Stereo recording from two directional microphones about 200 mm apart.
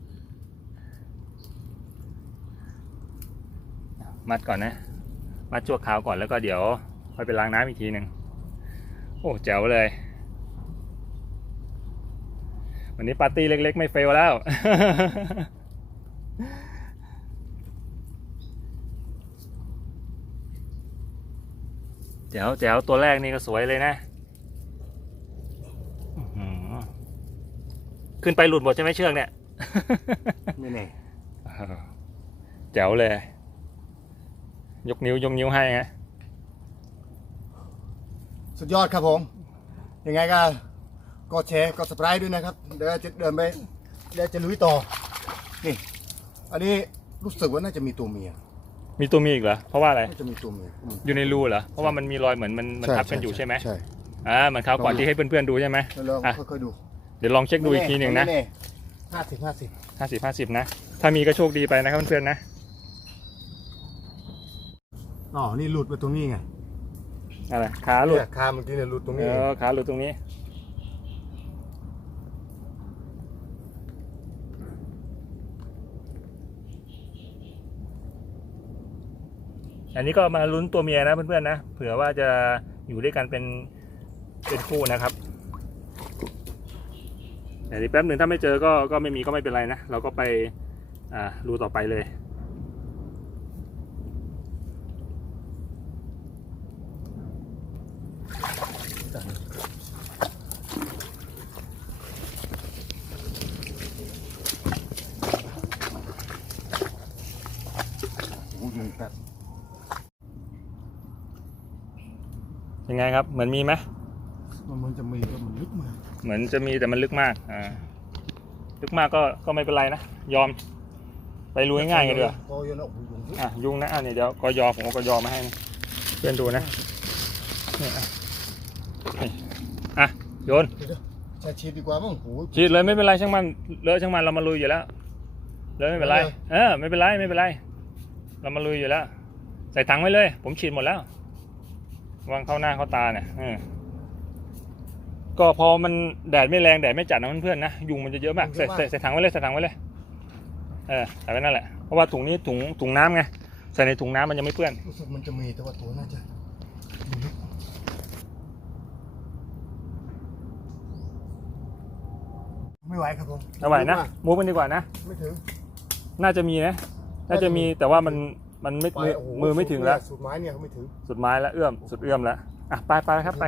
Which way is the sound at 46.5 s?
5° left (ahead or behind).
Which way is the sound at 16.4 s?
5° left (ahead or behind).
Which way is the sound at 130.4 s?
5° left (ahead or behind).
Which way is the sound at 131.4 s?
30° left (ahead or behind).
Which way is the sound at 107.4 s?
Centre (ahead or behind).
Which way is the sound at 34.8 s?
5° left (ahead or behind).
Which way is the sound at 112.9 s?
5° right (ahead or behind).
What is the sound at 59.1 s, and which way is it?
Speech, 15° left (ahead or behind).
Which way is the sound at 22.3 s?
5° left (ahead or behind).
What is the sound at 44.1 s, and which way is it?
Trickle, centre (ahead or behind).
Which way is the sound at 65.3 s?
Centre (ahead or behind).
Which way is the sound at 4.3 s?
Centre (ahead or behind).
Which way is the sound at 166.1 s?
5° right (ahead or behind).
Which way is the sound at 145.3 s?
15° left (ahead or behind).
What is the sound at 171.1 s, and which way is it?
Speech, 10° right (ahead or behind).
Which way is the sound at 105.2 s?
5° right (ahead or behind).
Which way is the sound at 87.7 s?
10° left (ahead or behind).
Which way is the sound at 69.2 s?
15° right (ahead or behind).